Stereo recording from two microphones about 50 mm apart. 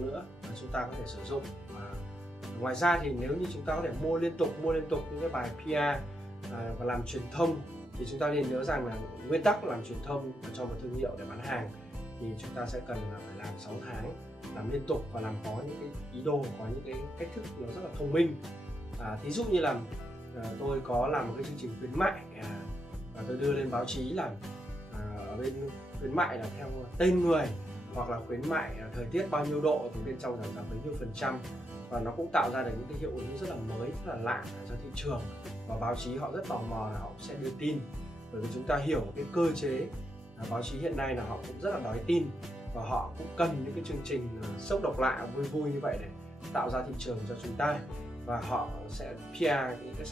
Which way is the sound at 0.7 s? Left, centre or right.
Centre.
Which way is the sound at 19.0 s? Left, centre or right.
Centre.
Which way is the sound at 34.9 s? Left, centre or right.
Centre.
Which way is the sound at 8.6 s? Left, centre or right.
Centre.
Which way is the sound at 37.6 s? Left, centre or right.
Centre.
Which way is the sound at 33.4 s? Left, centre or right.
Centre.